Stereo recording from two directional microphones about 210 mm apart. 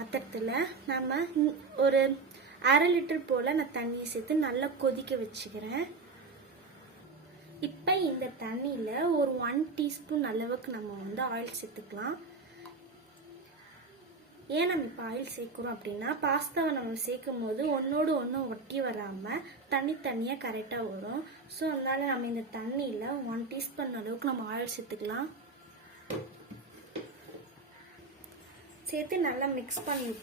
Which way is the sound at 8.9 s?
50° right (ahead or behind).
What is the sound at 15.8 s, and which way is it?
A woman's voice, 55° right (ahead or behind).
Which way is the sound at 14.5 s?
55° right (ahead or behind).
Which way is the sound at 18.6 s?
55° right (ahead or behind).